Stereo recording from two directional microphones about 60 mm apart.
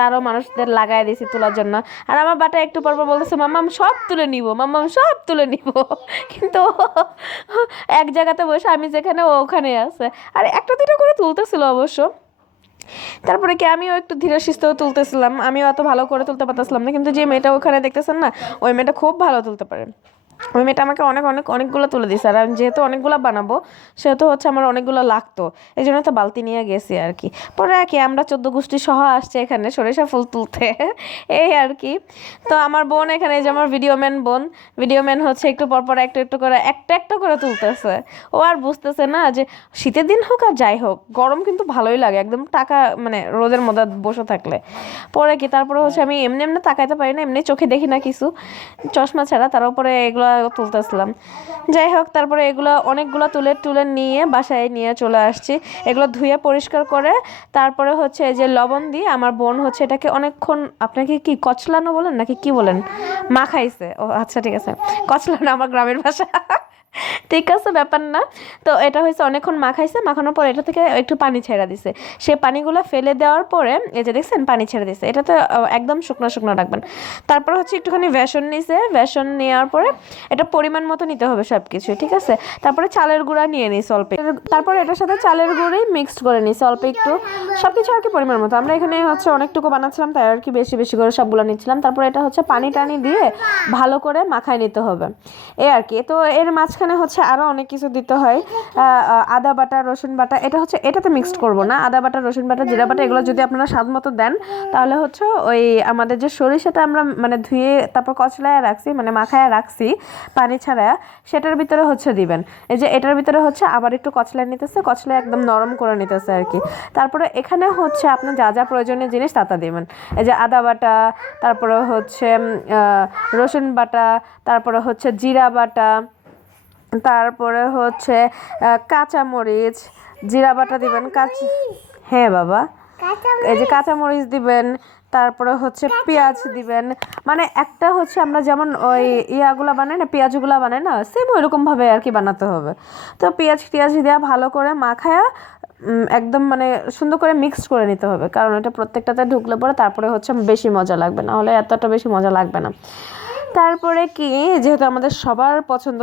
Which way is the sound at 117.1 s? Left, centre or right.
Left.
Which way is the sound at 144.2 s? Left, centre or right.
Left.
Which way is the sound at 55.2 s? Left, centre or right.
Left.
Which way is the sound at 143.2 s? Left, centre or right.
Left.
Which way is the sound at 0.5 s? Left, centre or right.
Left.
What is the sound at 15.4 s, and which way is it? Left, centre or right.
A woman's voice, left.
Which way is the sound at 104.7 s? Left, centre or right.
Centre.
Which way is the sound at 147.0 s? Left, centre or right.
Left.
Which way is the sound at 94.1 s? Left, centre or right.
Left.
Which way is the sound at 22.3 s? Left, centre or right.
Left.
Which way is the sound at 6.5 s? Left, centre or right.
Centre.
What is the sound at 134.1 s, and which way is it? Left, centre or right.
A woman's voice, left.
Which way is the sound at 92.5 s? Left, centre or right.
Left.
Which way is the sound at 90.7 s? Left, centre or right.
Left.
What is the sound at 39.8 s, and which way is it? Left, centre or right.
A woman's voice, left.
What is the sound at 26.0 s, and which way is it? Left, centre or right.
A woman's voice, left.